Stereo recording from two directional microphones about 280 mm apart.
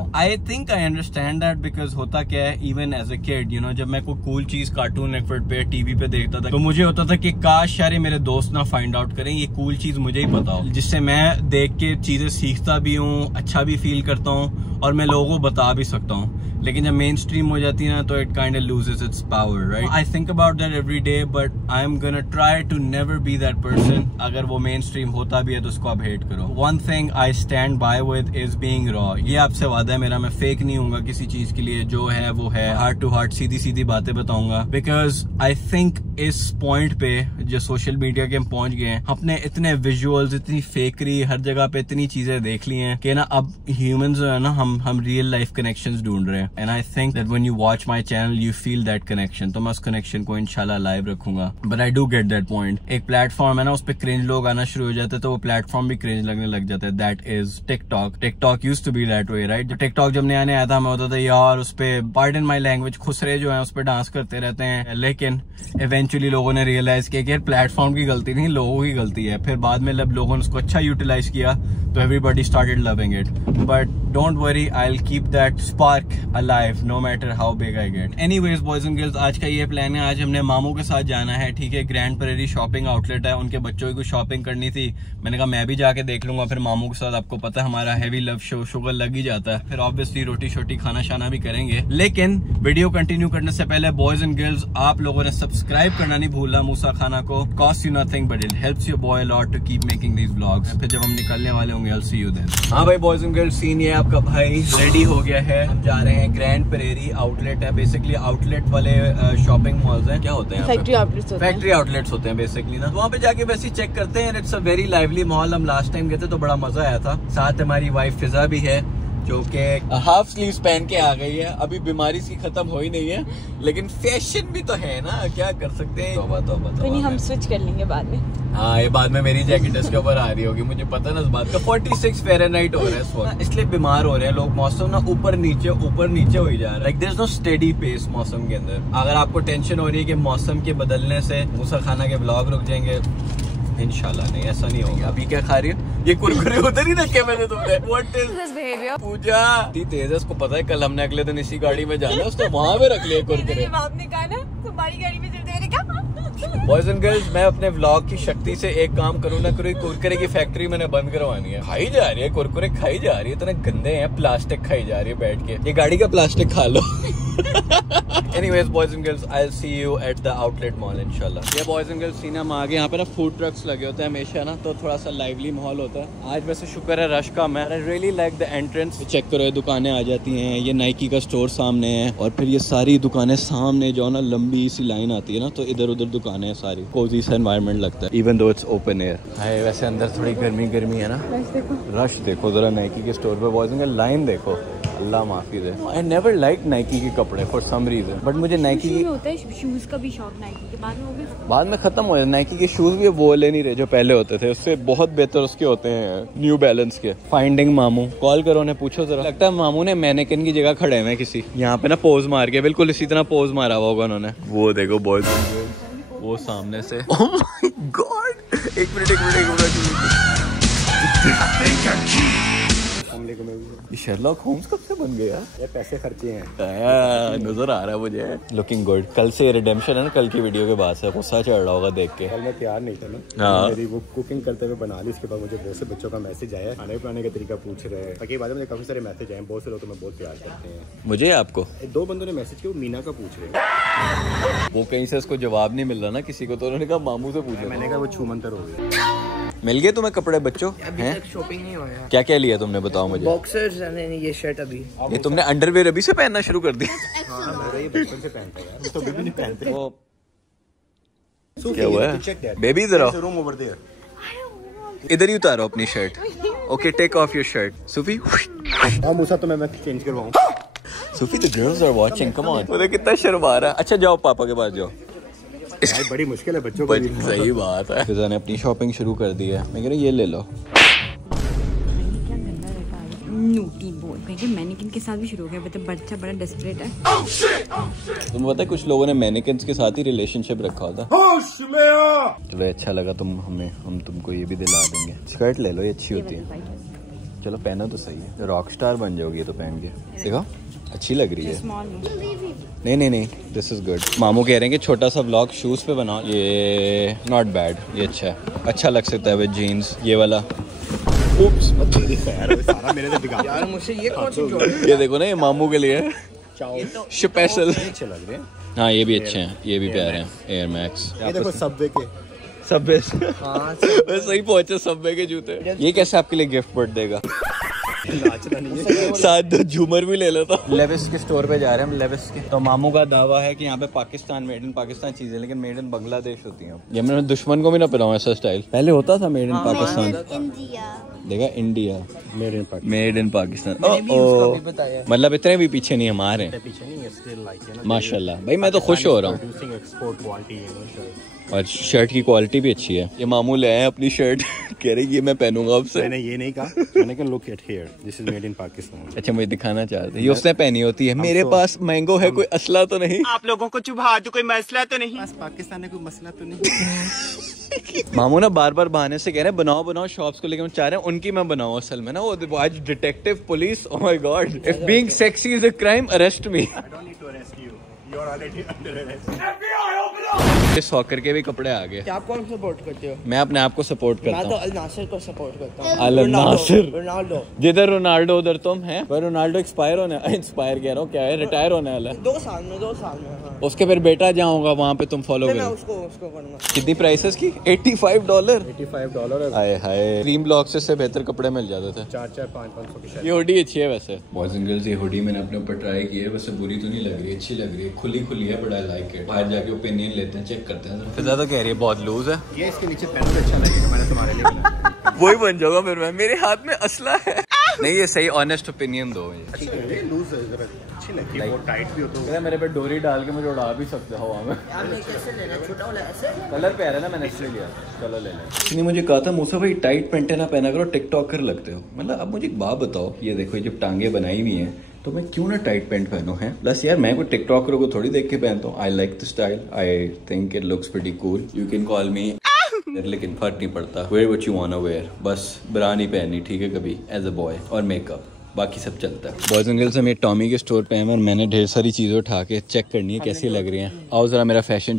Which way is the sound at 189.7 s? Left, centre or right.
Centre.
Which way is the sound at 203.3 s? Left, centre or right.
Right.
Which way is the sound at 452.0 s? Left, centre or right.
Centre.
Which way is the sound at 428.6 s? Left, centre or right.
Centre.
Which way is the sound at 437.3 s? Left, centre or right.
Right.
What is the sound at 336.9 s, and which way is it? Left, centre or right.
A man's voice, centre.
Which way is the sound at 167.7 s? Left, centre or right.
Centre.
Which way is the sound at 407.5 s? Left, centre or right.
Centre.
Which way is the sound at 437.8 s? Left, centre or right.
Centre.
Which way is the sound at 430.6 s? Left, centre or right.
Right.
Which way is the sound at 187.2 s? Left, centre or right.
Centre.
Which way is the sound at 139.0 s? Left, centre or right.
Centre.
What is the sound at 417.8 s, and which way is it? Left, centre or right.
Speech, centre.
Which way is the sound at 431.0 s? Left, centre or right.
Right.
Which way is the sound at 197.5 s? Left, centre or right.
Centre.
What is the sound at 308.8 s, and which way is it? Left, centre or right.
Speech, right.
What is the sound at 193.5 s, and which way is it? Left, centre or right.
Speech, centre.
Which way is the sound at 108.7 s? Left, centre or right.
Centre.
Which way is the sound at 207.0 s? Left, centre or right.
Centre.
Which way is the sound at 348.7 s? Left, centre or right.
Centre.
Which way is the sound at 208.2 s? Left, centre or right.
Right.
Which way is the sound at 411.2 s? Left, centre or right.
Centre.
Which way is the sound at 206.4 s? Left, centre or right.
Right.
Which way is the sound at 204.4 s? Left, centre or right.
Centre.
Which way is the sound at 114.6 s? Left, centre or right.
Centre.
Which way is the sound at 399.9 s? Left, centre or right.
Centre.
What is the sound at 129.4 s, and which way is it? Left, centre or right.
Speech, centre.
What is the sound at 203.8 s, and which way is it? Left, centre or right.
Speech, right.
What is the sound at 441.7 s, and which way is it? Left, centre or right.
Speech, centre.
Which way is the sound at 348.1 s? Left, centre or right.
Right.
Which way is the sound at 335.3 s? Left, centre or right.
Centre.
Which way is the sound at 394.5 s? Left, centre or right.
Centre.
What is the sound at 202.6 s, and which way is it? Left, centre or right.
Speech, centre.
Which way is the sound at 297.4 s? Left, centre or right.
Centre.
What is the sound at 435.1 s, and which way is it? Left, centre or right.
Speech, centre.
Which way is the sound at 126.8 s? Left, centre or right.
Centre.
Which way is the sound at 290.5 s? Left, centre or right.
Centre.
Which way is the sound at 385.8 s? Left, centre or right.
Right.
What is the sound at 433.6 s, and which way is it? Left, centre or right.
A man's voice, right.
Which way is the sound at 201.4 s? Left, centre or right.
Centre.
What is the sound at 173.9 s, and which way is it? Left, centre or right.
Speech, centre.